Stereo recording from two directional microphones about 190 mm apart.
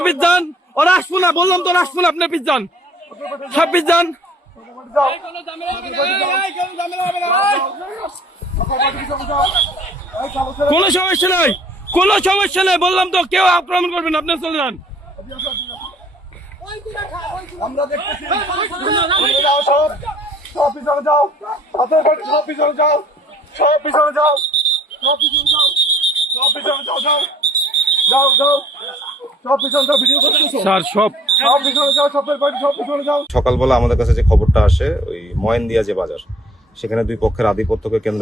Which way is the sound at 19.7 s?
45° left (ahead or behind).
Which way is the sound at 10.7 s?
20° left (ahead or behind).